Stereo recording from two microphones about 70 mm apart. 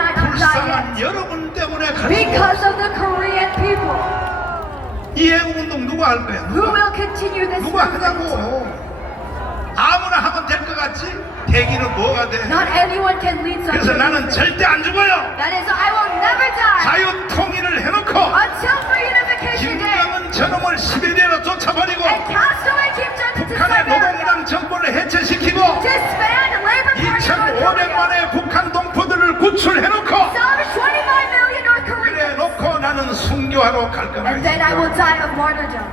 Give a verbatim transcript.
불쌍한 여러분 때문에 가는 Because of the Korean people. 이 애국운동 누가 할 거야? Who will continue this 누가 하냐고. 아무나 하면 될 것 같지? 대기는 뭐가 돼? Not anyone can lead something. 그래서 나는 절대 안 죽어요. That is, I will never die. 자유 통일을 해놓고 Until free unification day. 김정은 저놈을 시베리아로 쫓아버리고 And cast away Kim Jong-un to 북한의 노동당 정부를 해체시키고 Disband Labor Party 이천오백만의 북한 동포들을 구출해놓고 twenty-five million North Koreans. 그래 놓고 나는 순교하러 갈 거야. And then I will die of martyrdom.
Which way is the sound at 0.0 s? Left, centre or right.
Centre.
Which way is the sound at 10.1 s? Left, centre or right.
Left.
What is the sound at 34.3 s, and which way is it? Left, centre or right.
A woman's voice, left.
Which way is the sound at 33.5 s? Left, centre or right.
Left.